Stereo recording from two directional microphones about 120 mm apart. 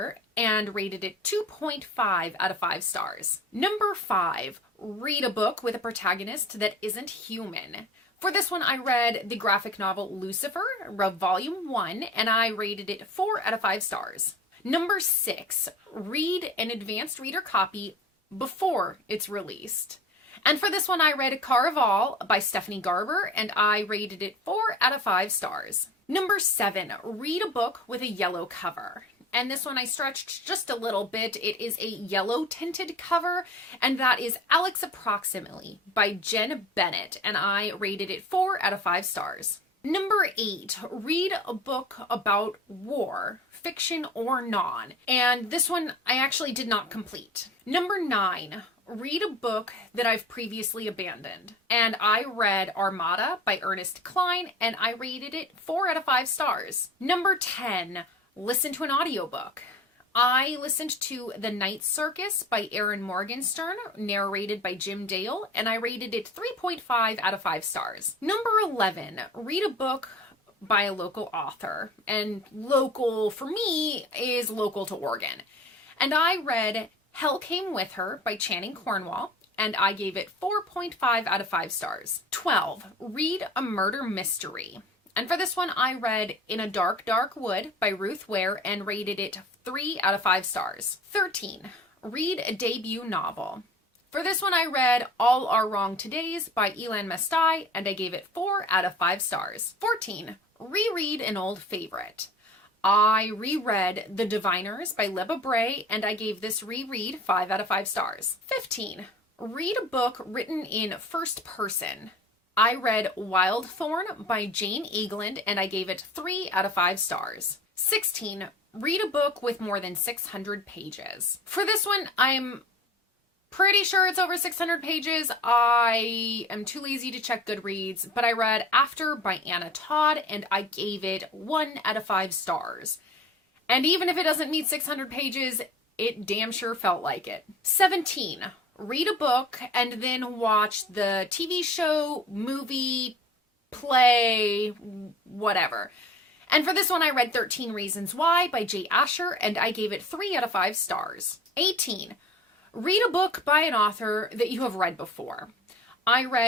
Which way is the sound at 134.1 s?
15° left (ahead or behind).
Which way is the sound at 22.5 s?
10° left (ahead or behind).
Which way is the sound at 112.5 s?
15° left (ahead or behind).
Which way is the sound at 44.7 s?
15° left (ahead or behind).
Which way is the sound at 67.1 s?
15° left (ahead or behind).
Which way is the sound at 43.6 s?
15° left (ahead or behind).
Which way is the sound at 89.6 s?
15° left (ahead or behind).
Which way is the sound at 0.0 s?
15° left (ahead or behind).